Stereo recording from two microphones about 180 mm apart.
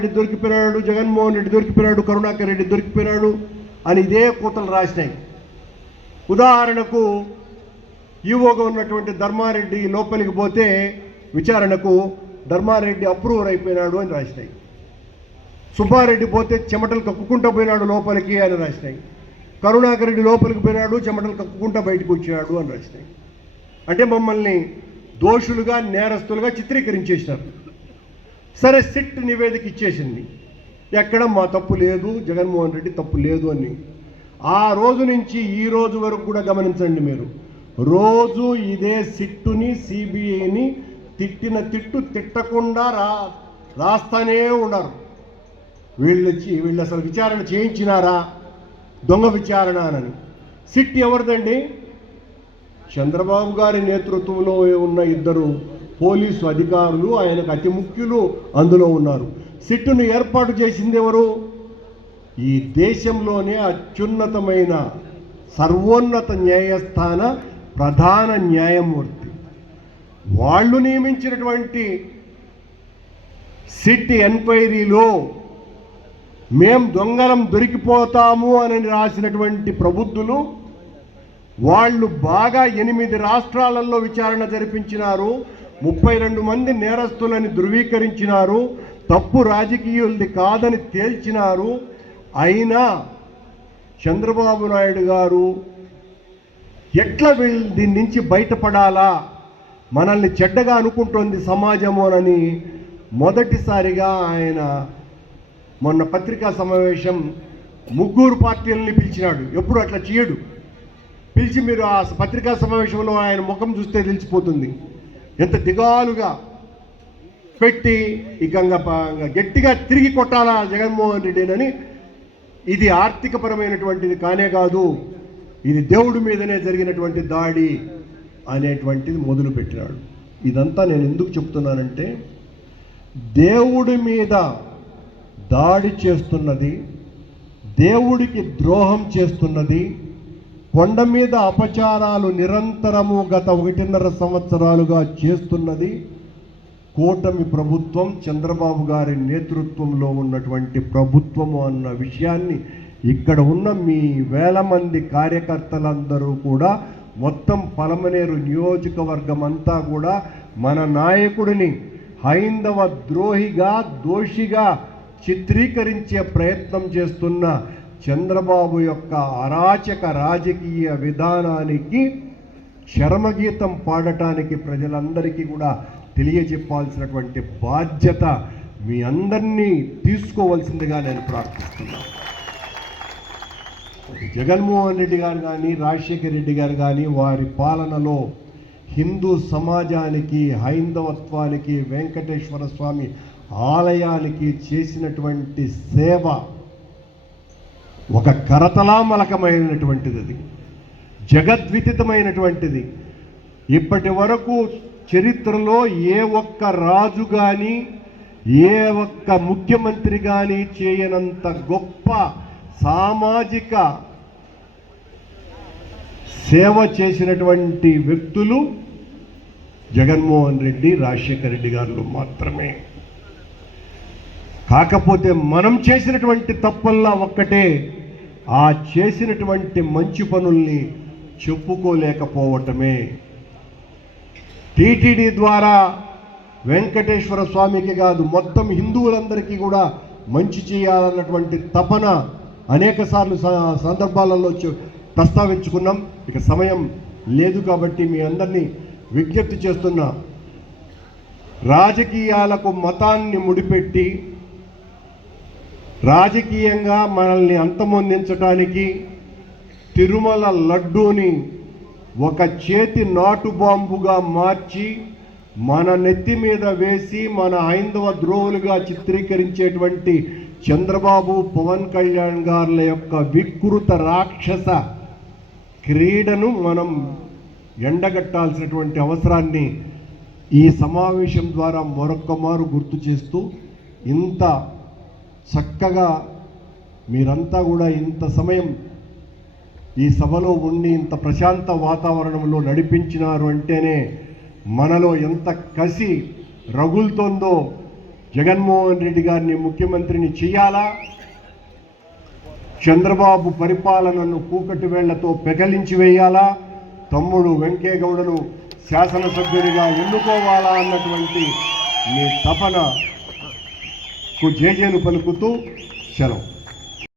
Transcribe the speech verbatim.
రెడ్డి దొరికిపోయాడు, జగన్మోహన్ రెడ్డి దొరికిపోయాడు, కరుణాకర్ రెడ్డి దొరికిపోయాడు అని ఇదే కూతలు రాసినాయి. ఉదాహరణకు ఈవోగా ఉన్నటువంటి ధర్మారెడ్డి లోపలికి పోతే విచారణకు ధర్మారెడ్డి అప్రూవర్ అయిపోయినాడు అని రాసినాయి. సుబ్బారెడ్డి పోతే చెమటలు కక్కుకుంటూ పోయినాడు లోపలికి అని రాసినాయి. కరుణాకర్ రెడ్డి లోపలికి పోయినాడు, చెమటలు కక్కుకుంటూ బయటకు వచ్చినాడు అని రాసినాయి. అంటే మమ్మల్ని దోషులుగా, నేరస్తులుగా చిత్రీకరించేసినారు. సరే, సిట్ నివేదిక ఇచ్చేసింది, ఎక్కడ మా తప్పు లేదు, జగన్మోహన్ రెడ్డి తప్పు లేదు అని. ఆ రోజు నుంచి ఈ రోజు వరకు కూడా గమనించండి మీరు, రోజు ఇదే సిట్టుని, సిబిఐని తిట్టిన తిట్టు తిట్టకుండా రా రాస్తానే ఉన్నారు. వీళ్ళు వచ్చి వీళ్ళు అసలు విచారణ చేయించినారా, దొంగ విచారణ అని. సిట్ ఎవరిదండి? చంద్రబాబు గారి నేతృత్వంలో ఉన్న ఇద్దరు పోలీసు అధికారులు, ఆయనకు అతి ముఖ్యులు అందులో ఉన్నారు. సిట్టును ఏర్పాటు చేసింది ఎవరు? ఈ దేశంలోనే అత్యున్నతమైన సర్వోన్నత న్యాయస్థాన ప్రధాన న్యాయమూర్తి. వాళ్ళు నియమించినటువంటి సిట్ ఎంక్వైరీలో మేం దొంగలం దొరికిపోతాము అని రాసినటువంటి ప్రబుద్ధులు వాళ్ళు బాగా ఎనిమిది రాష్ట్రాలలో విచారణ జరిపించినారు. ముప్పై రెండు మంది నేరస్తులని ధృవీకరించినారు. తప్పు రాజకీయులది కాదని తేల్చినారు. అయినా చంద్రబాబు నాయుడు గారు ఎట్లా వీళ్ళు దీని నుంచి బయటపడాలా, మనల్ని చెడ్డగా అనుకుంటోంది సమాజము అని మొదటిసారిగా ఆయన మొన్న పత్రికా సమావేశం ముగ్గురు పార్టీలని పిలిచినాడు. ఎప్పుడు అట్లా చేయడు. పిలిచి మీరు ఆ పత్రికా సమావేశంలో ఆయన ముఖం చూస్తే తెలిసిపోతుంది. ఎంత దిగాలుగా పెట్టి ఇక గట్టిగా తిరిగి కొట్టాలా జగన్మోహన్ రెడ్డిని. ఇది ఆర్థికపరమైనటువంటిది కానే కాదు, ఇది దేవుడి మీదనే జరిగినటువంటి దాడి అనేటువంటిది మొదలుపెట్టినాడు. ఇదంతా నేను ఎందుకు చెప్తున్నానంటే, దేవుడి మీద దాడి చేస్తున్నది, దేవుడికి ద్రోహం చేస్తున్నది, కొండ మీద అపచారాలు నిరంతరము గత ఒకటిన్నర సంవత్సరాలుగా చేస్తున్నది కూటమి ప్రభుత్వం, చంద్రబాబు గారి నేతృత్వంలో ఉన్నటువంటి ప్రభుత్వము అన్న విషయాన్ని ఇక్కడ ఉన్న మీ వేల మంది కార్యకర్తలందరూ కూడా, మొత్తం పలమనేరు నియోజకవర్గం అంతా కూడా మన నాయకుడిని హైందవ ద్రోహిగా, దోషిగా చిత్రీకరించే ప్రయత్నం చేస్తున్న చంద్రబాబు యొక్క అరాచక రాజకీయ విధానానికి చరమగీతం పాడటానికి ప్రజలందరికీ కూడా తెలియజెప్పాల్సినటువంటి బాధ్యత మీ అందరినీ తీసుకోవాల్సిందిగా నేను ప్రార్థిస్తున్నాను. జగన్మోహన్ రెడ్డి గారు కానీ రాజశేఖర రెడ్డి గారు కానీ వారి పాలనలో హిందూ సమాజానికి, హైందవత్వానికి, వెంకటేశ్వర స్వామి ఆలయానికి చేసినటువంటి సేవ ఒక కరతలామలకమైనటువంటిది, అది జగద్విదితమైనటువంటిది. ఇప్పటి వరకు చరిత్రలో ఏ ఒక్క రాజు కానీ ఏ ఒక్క ముఖ్యమంత్రి కానీ చేయనంత గొప్ప సామాజిక సేవ చేసినటువంటి వ్యక్తులు జగన్మోహన్ రెడ్డి, రాజశేఖర రెడ్డి గారు మాత్రమే. కాకపోతే మనం చేసినటువంటి తప్పల్లా ఒక్కటే, ఆ చేసినటువంటి మంచి పనుల్ని చెప్పుకోలేకపోవటమే. టీటీడీ ద్వారా వెంకటేశ్వర స్వామికి కాదు మొత్తం హిందువులందరికీ కూడా మంచి చేయాలన్నటువంటి తపన అనేక సార్లు సందర్భాలలో ప్రస్తావించుకున్నాం. ఇక సమయం లేదు కాబట్టి మీ అందరినీ విజ్ఞప్తి చేస్తున్నా, రాజకీయాలకు మతాన్ని ముడిపెట్టి రాజకీయంగా మనల్ని అంతమొందించడానికి తిరుమల లడ్డూని ఒక చేతి నాటు బాంబుగా మార్చి మన నెత్తి మీద వేసి మన హైందవ ద్రోహులుగా చిత్రీకరించేటువంటి చంద్రబాబు, పవన్ కళ్యాణ్ గారుల యొక్క వికృత రాక్షస క్రీడను మనం ఎండగట్టాల్సినటువంటి అవసరాన్ని ఈ సమావేశం ద్వారా మరొక్కమారు గుర్తు చేస్తూ, ఇంత చక్కగా మీరంతా కూడా ఇంత సమయం ఈ సభలో ఉండి ఇంత ప్రశాంత వాతావరణంలో నడిపించినారు అంటేనే మనలో ఎంత కసి రగులుతోందో. జగన్మోహన్ రెడ్డి గారిని ముఖ్యమంత్రిని చేయాలా, చంద్రబాబు పరిపాలనను కూకటి వేళ్లతో పెకలించి వేయాలా, తమ్ముడు వెంకయ్యగౌడను శాసనసభ్యునిగా ఎన్నుకోవాలా అన్నటువంటి మీ తపనకు జేజేలు పలుకుతూ సెలవు.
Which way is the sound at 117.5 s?
35° left (ahead or behind).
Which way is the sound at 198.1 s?
35° left (ahead or behind).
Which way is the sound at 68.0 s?
35° left (ahead or behind).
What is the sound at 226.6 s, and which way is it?
A man's voice, 40° left (ahead or behind).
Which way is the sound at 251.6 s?
40° left (ahead or behind).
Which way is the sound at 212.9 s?
40° left (ahead or behind).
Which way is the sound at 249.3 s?
40° left (ahead or behind).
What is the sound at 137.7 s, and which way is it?
A man's voice, 35° left (ahead or behind).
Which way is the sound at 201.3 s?
40° left (ahead or behind).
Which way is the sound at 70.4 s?
35° left (ahead or behind).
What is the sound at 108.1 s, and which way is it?
A man's voice, 35° left (ahead or behind).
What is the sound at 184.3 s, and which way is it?
A man's voice, 30° left (ahead or behind).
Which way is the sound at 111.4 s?
35° left (ahead or behind).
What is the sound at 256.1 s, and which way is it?
A man's voice, 40° left (ahead or behind).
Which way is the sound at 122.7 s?
35° left (ahead or behind).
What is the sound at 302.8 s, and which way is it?
A man's voice, 35° left (ahead or behind).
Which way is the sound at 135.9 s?
35° left (ahead or behind).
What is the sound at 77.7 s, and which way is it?
A man's voice, 25° left (ahead or behind).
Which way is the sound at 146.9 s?
30° left (ahead or behind).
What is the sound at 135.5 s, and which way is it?
A man's voice, 35° left (ahead or behind).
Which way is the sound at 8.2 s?
35° left (ahead or behind).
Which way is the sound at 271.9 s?
40° left (ahead or behind).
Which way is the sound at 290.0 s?
35° left (ahead or behind).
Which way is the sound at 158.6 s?
30° left (ahead or behind).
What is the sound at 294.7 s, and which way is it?
A man's voice, 35° left (ahead or behind).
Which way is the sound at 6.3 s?
35° left (ahead or behind).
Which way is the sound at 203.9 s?
35° left (ahead or behind).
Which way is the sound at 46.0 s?
30° left (ahead or behind).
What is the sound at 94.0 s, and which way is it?
A man's voice, 35° left (ahead or behind).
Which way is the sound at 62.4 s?
35° left (ahead or behind).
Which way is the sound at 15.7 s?
35° left (ahead or behind).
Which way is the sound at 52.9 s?
30° left (ahead or behind).